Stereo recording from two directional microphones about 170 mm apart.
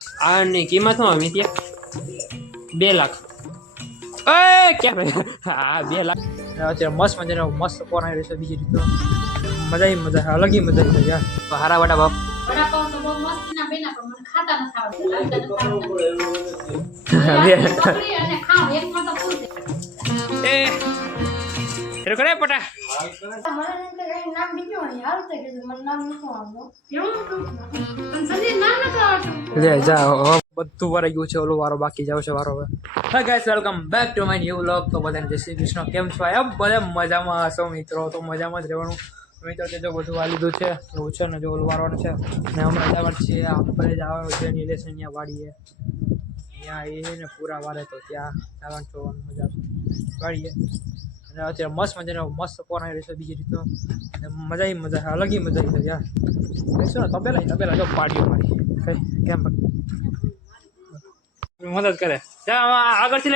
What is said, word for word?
આની કિંમત શું આવી ત્યાં બે લાખ એ ક્યાં હા બે લાખ અત્યારે મસ્ત મજાનો મસ્ત ફોન આવી રહ્યો છે બીજી રીતે મજા આવી મજા અલગ ही મજા આવી યાર હારા વડા બાપ વડા પાવ તો બહુ મસ્ત ના બેના પણ મને ખાતા ન આવડે લાગતા ન આવડે પકડી અને ખાવ એક માં તો પૂરું એ રે કરે પટા મને કઈ નામ બીજો નહીં આવડે કે મને નામ ન આવડો એવું પણ સંજય નામ ન આવડતું લે જા બધું વરાઈ ગયું છે ઓલો વારો બાકી જાવ છે વારો હવે હા guys welcome back to my new vlog તો બધાને જય શ્રી કૃષ્ણ કેમ છો આ બધા મજામાં હશો મિત્રો તો મજામાં જ રહેવાનું મિત્રો તે જો બધું આ લીધું છે એવું છે ને જો ઓલું વારવાનું છે ને હમણાં જવાનું છે આપણે જવાનું છે નિલેશ અહીંયા વાડીએ ત્યાં એ ને પૂરા વારે તો ત્યાં જવાનું જોવાનું મજા વાડીએ અને અત્યારે મસ્ત મજાનો મસ્ત ફોન આવી રહ્યો છે બીજી રીતનો અને મજા આવી મજા અલગ ही મજા આવી યાર બેસો ને તબેલા તબેલા જો પાડ્યો મારી કઈ કેમ મદદ કરે આગળથી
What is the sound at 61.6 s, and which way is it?
Speech, 10° left (ahead or behind).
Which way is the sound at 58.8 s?
25° left (ahead or behind).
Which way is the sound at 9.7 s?
15° left (ahead or behind).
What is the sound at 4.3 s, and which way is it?
A man's voice, 10° left (ahead or behind).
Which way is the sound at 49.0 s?
5° left (ahead or behind).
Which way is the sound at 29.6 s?
30° left (ahead or behind).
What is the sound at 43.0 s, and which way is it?
Speech, 25° left (ahead or behind).